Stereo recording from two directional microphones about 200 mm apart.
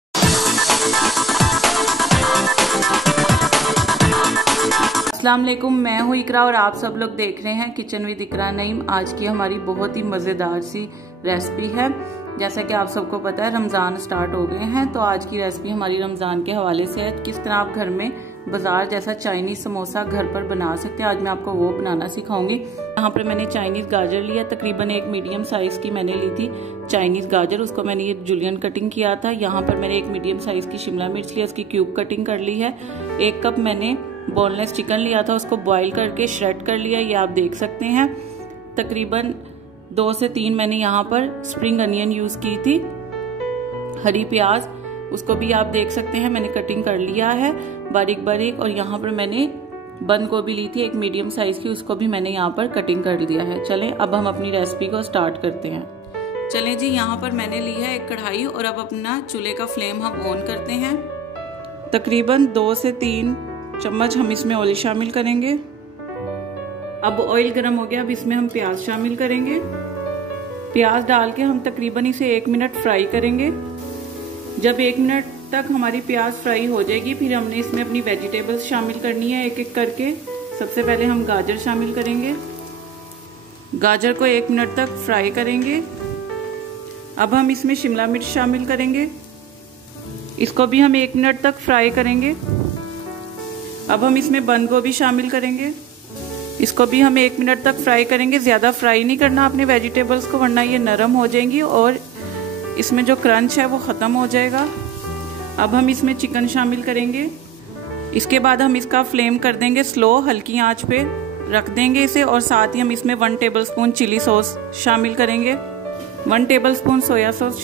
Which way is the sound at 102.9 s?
45° right (ahead or behind).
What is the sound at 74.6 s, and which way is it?
A woman's voice, 35° right (ahead or behind).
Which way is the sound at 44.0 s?
40° right (ahead or behind).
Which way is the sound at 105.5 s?
45° right (ahead or behind).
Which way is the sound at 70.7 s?
35° right (ahead or behind).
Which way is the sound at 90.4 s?
30° right (ahead or behind).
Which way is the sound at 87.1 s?
45° right (ahead or behind).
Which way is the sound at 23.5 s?
35° right (ahead or behind).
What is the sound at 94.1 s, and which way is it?
A woman's voice, 45° right (ahead or behind).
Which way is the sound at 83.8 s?
45° right (ahead or behind).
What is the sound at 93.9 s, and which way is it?
A woman's voice, 45° right (ahead or behind).